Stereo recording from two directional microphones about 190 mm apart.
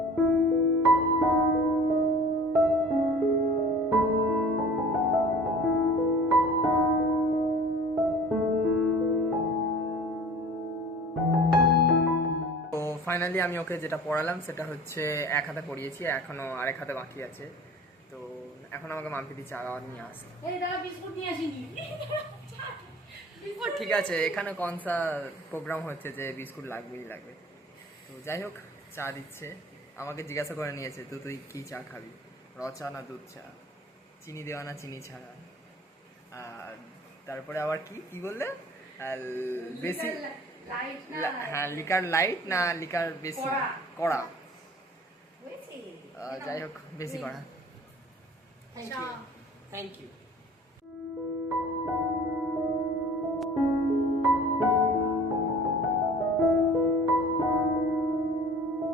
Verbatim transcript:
Finally আমি ওকে যেটা পড়ালাম সেটা হচ্ছে এক হাতে পড়িয়েছি, এখনো আরেক হাতে বাকি আছে। তো এখন আমাকে মাম্পিদি চা নিয়ে আসে। ঠিক আছে, এখানে কোনসা প্রোগ্রাম হচ্ছে যে বিস্কুট লাগবেই লাগবে। তো যাই হোক, চা দিচ্ছে। আমাকে জিজ্ঞাসা করে নিয়েছে তো তুই কি চা খাবি, র চা না দুধ চা, চিনি দেওয়া না চিনি ছাড়া, আর তারপরে আবার কি কি বললে, বেশি হ্যাঁ লিকার লাইট না লিকার বেশি কড়া, যাই হোক বেশি কড়া। Thank you.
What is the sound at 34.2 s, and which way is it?
Speech, 15° left (ahead or behind).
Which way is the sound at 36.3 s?
15° left (ahead or behind).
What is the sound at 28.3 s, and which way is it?
Speech, 15° left (ahead or behind).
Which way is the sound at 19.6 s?
10° left (ahead or behind).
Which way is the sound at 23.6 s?
Centre (ahead or behind).